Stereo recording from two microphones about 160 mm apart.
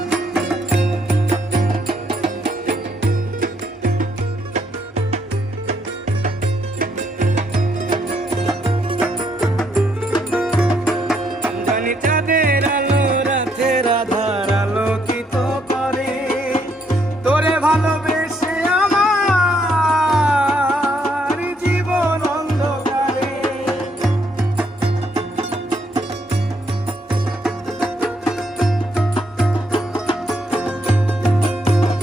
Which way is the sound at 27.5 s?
Centre (ahead or behind).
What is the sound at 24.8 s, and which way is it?
Music, 35° right (ahead or behind).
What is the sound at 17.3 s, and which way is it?
Music, 10° right (ahead or behind).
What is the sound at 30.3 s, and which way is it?
Music, 5° right (ahead or behind).